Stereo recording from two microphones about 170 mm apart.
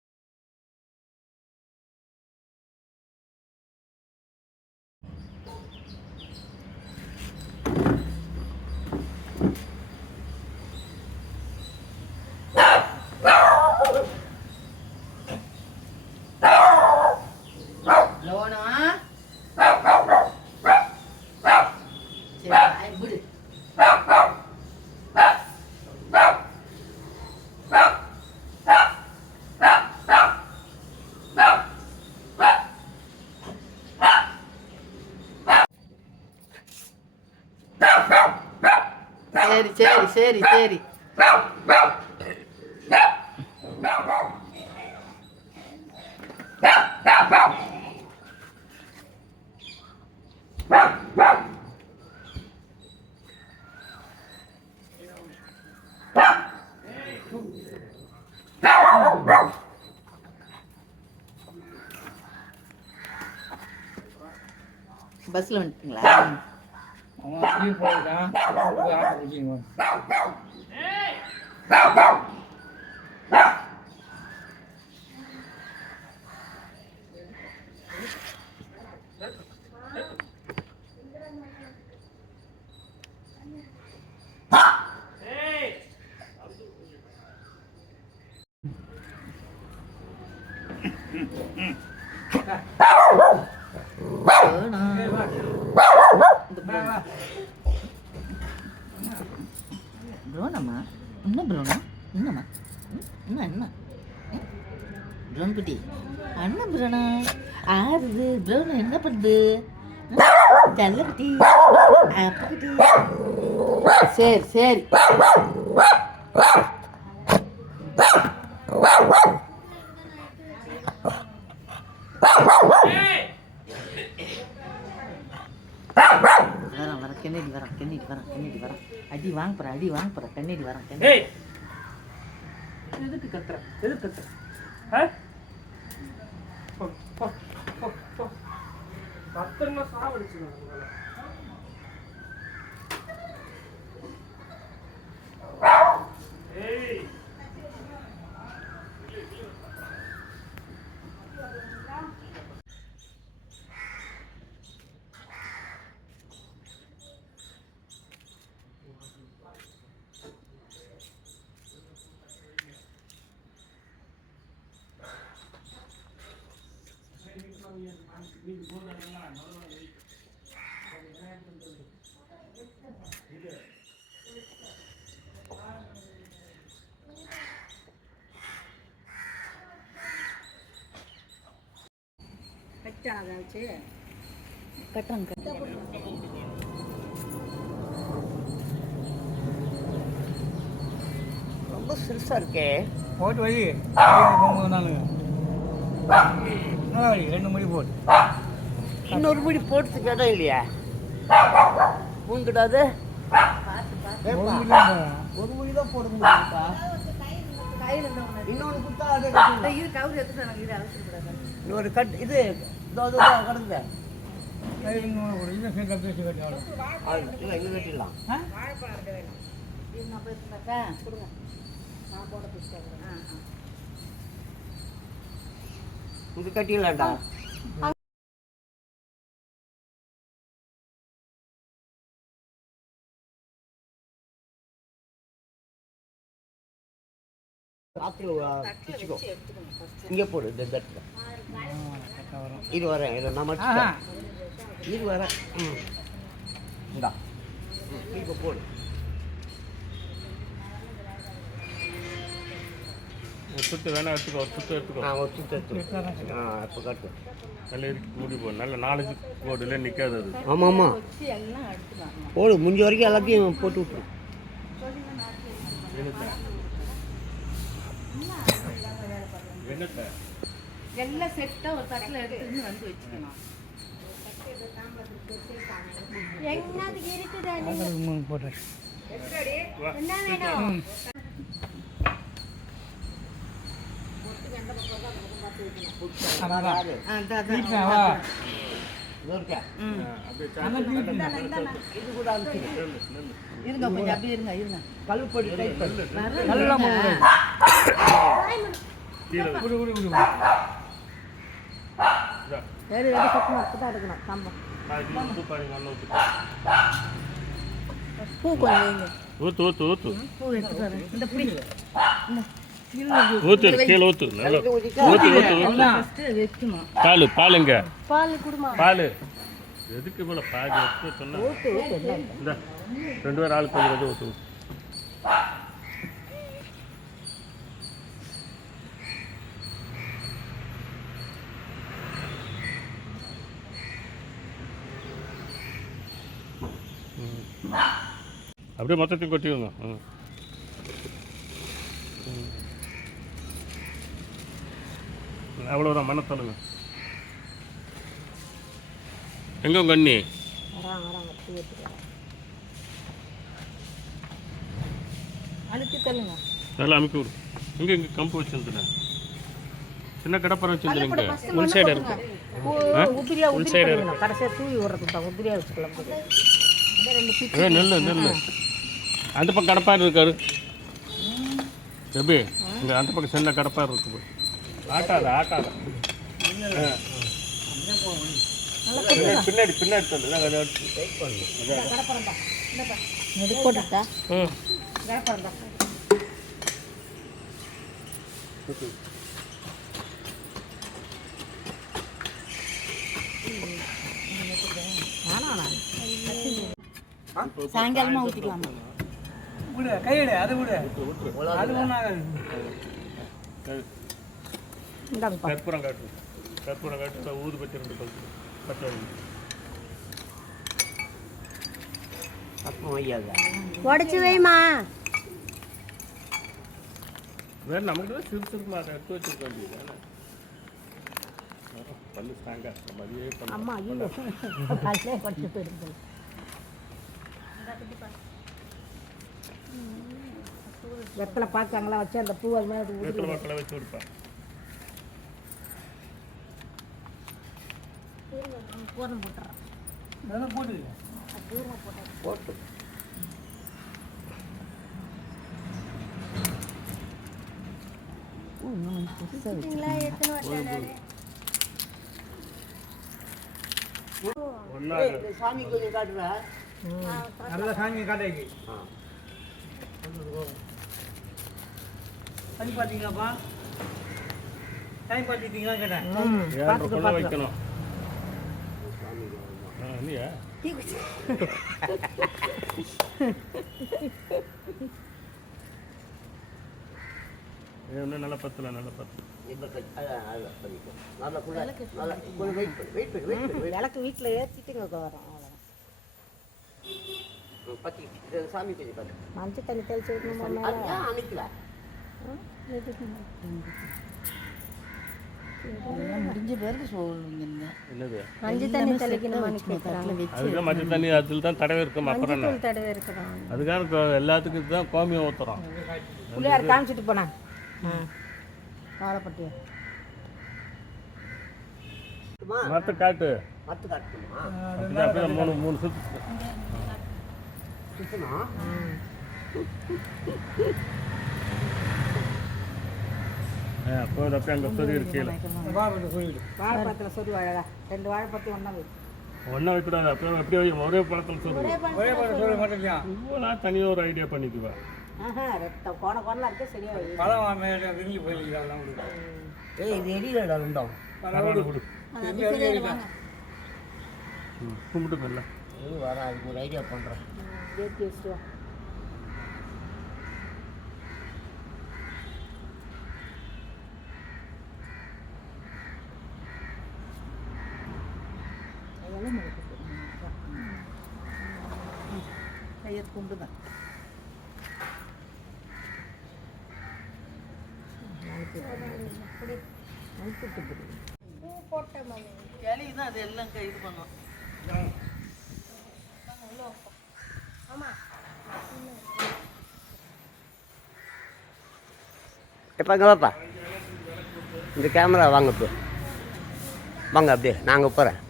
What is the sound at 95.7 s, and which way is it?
Dog, 25° right (ahead or behind).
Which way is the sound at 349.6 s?
Centre (ahead or behind).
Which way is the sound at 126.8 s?
5° right (ahead or behind).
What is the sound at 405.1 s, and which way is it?
Speech, 5° right (ahead or behind).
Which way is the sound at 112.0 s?
45° right (ahead or behind).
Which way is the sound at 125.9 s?
10° right (ahead or behind).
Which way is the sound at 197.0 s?
40° right (ahead or behind).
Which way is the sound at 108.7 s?
30° right (ahead or behind).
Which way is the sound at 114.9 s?
35° right (ahead or behind).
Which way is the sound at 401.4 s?
25° right (ahead or behind).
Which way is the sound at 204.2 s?
20° right (ahead or behind).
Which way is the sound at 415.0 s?
10° left (ahead or behind).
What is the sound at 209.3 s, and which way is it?
Speech, 10° right (ahead or behind).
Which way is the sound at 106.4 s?
35° right (ahead or behind).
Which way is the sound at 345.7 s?
35° right (ahead or behind).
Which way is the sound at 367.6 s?
15° right (ahead or behind).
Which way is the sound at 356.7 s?
10° right (ahead or behind).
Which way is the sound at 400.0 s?
15° right (ahead or behind).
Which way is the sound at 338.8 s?
50° right (ahead or behind).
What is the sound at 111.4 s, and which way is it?
Speech, 25° right (ahead or behind).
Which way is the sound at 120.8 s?
30° right (ahead or behind).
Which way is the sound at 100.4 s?
20° right (ahead or behind).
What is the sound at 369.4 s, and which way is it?
Speech, 35° right (ahead or behind).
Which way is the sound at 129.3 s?
10° right (ahead or behind).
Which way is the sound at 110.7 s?
40° right (ahead or behind).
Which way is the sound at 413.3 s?
10° left (ahead or behind).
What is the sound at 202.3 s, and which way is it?
Speech, 10° right (ahead or behind).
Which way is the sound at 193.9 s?
5° left (ahead or behind).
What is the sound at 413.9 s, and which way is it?
Speech, 15° right (ahead or behind).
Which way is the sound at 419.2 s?
15° left (ahead or behind).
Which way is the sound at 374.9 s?
45° right (ahead or behind).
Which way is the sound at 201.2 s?
5° left (ahead or behind).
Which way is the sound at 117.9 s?
30° right (ahead or behind).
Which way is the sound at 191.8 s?
20° right (ahead or behind).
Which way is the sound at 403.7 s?
20° right (ahead or behind).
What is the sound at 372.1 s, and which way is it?
Speech, 30° right (ahead or behind).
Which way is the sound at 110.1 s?
20° right (ahead or behind).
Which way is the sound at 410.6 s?
15° left (ahead or behind).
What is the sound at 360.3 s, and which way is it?
Speech, 20° right (ahead or behind).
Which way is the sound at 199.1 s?
5° right (ahead or behind).